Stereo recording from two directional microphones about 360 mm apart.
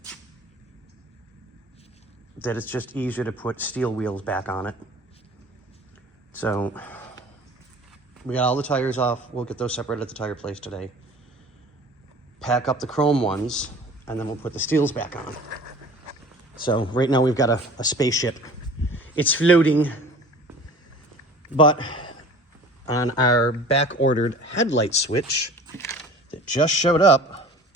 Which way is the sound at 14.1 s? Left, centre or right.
Centre.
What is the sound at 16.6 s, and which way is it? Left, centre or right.
Speech, centre.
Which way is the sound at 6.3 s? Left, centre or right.
Centre.